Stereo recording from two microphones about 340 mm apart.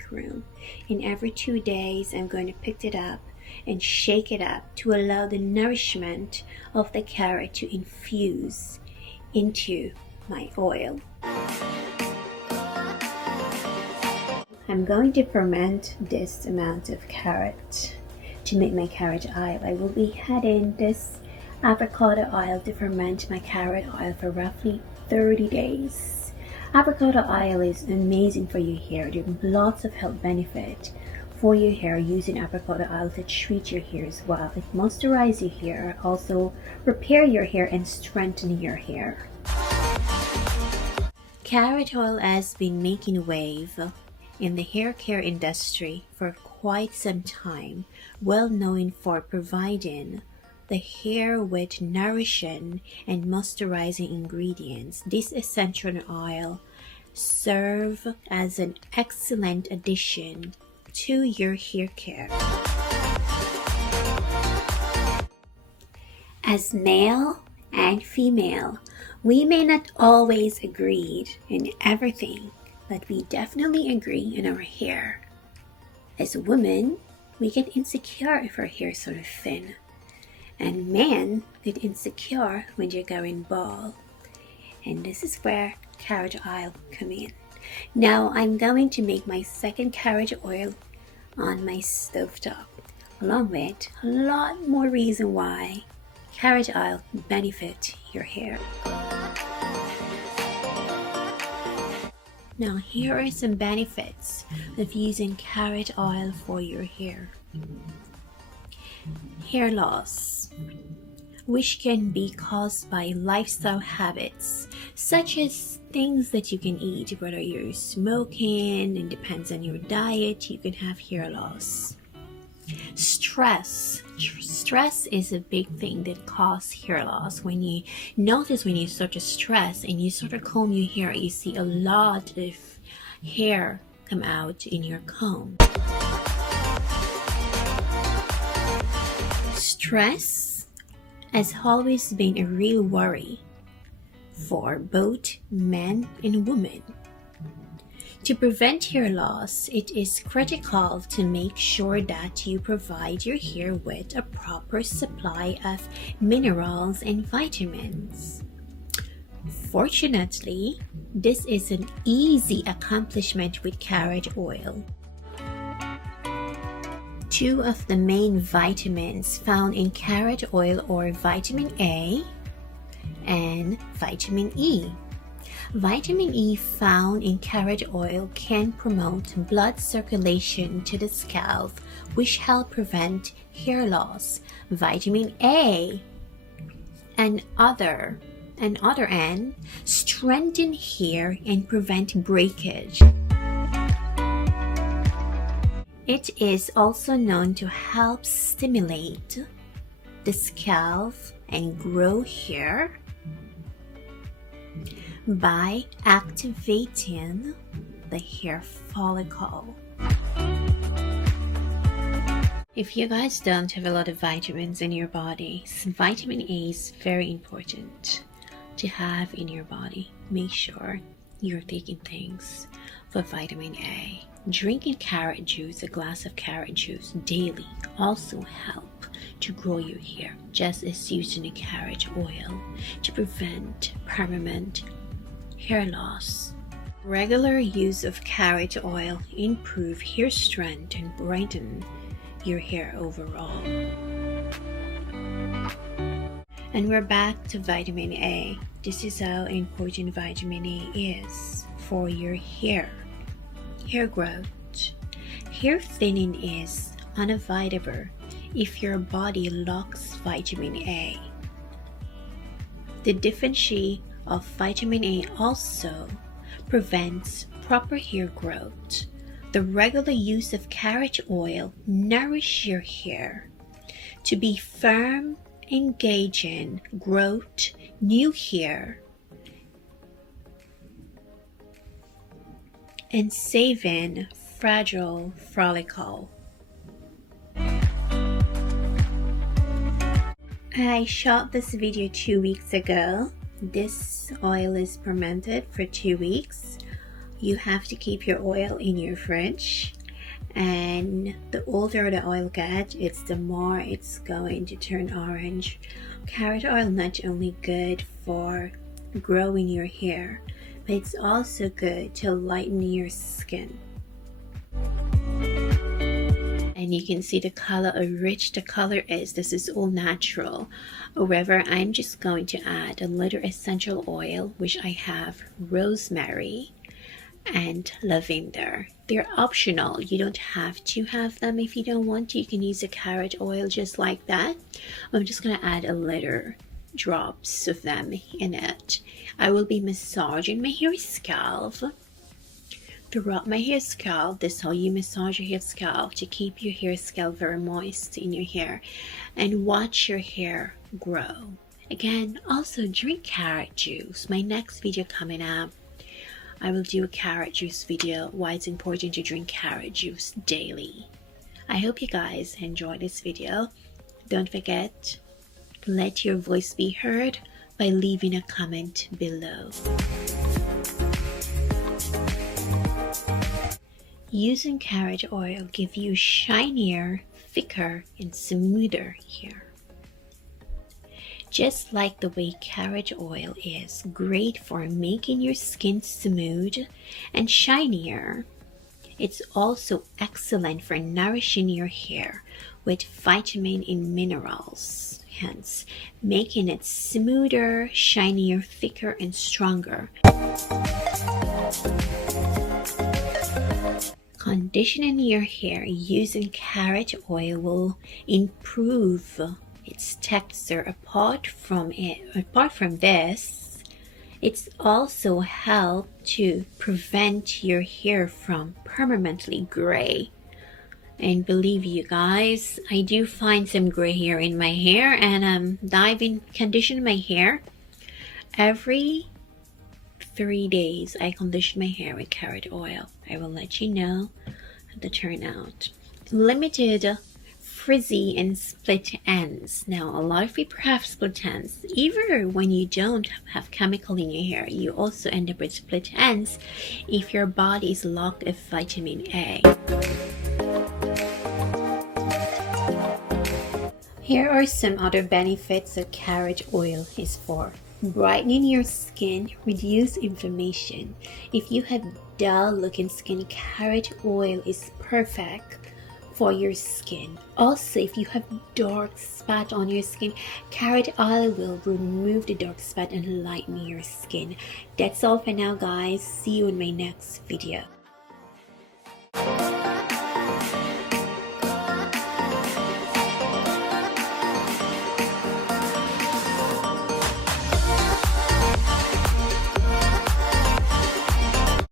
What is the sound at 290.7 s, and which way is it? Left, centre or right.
A woman's voice, left.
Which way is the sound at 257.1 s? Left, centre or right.
Left.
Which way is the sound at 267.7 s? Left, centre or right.
Left.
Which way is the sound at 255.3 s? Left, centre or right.
Left.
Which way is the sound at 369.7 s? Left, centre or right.
Centre.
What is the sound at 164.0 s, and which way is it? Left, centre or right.
Speech, left.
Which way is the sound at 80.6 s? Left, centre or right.
Left.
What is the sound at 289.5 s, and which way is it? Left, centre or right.
Music, centre.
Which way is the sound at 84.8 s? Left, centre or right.
Left.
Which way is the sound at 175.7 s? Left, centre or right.
Left.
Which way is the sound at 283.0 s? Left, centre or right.
Left.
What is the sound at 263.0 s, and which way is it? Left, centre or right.
A woman's voice, left.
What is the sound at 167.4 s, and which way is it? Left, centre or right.
Speech, left.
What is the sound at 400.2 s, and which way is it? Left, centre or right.
Music, centre.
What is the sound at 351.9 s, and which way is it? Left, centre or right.
Speech, centre.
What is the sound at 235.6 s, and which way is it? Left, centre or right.
Speech, left.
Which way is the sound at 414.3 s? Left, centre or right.
Left.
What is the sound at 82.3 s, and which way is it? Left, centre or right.
A woman's voice, left.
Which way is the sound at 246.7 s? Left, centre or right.
Left.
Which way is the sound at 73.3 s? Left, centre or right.
Left.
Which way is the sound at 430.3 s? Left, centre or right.
Left.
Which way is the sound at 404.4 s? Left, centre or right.
Left.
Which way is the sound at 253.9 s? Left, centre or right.
Left.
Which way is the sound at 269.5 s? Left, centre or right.
Left.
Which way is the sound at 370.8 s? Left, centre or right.
Centre.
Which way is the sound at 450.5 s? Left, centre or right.
Centre.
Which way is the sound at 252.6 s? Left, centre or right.
Left.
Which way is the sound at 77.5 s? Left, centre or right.
Left.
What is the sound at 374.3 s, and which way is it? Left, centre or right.
Speech, left.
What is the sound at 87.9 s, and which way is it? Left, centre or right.
A woman's voice, left.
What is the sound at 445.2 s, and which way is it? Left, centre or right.
A woman's voice, left.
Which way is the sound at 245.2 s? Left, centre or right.
Centre.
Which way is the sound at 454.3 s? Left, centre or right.
Left.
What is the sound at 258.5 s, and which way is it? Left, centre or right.
A woman's voice, left.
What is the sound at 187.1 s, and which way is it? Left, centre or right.
Speech, left.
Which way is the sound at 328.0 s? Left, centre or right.
Centre.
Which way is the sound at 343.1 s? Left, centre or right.
Centre.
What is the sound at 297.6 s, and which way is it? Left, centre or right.
A woman's voice, left.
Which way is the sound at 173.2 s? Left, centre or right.
Left.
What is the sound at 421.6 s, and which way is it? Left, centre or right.
Speech, left.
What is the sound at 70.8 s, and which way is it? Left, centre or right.
A woman's voice, left.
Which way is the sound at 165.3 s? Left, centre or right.
Centre.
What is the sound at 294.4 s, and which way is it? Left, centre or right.
A woman's voice, left.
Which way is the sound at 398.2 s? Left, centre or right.
Left.